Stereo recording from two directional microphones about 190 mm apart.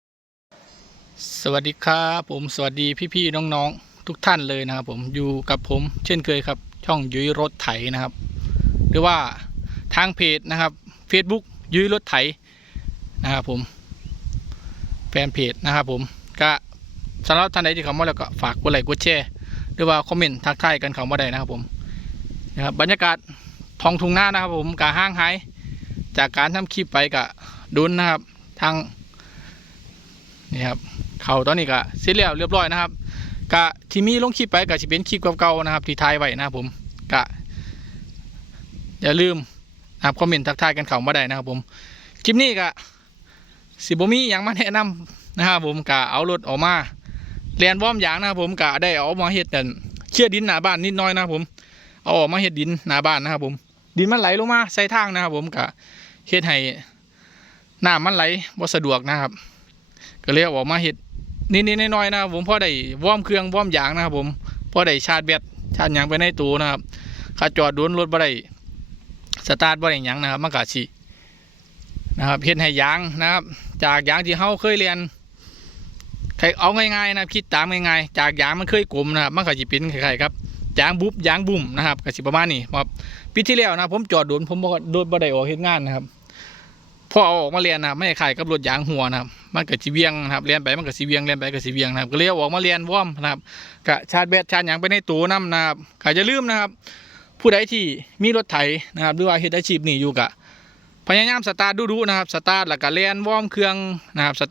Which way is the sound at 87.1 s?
10° right (ahead or behind).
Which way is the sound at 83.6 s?
15° right (ahead or behind).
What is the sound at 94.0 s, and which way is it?
Speech, 15° left (ahead or behind).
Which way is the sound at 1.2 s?
Centre (ahead or behind).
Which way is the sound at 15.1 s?
Centre (ahead or behind).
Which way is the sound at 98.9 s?
15° right (ahead or behind).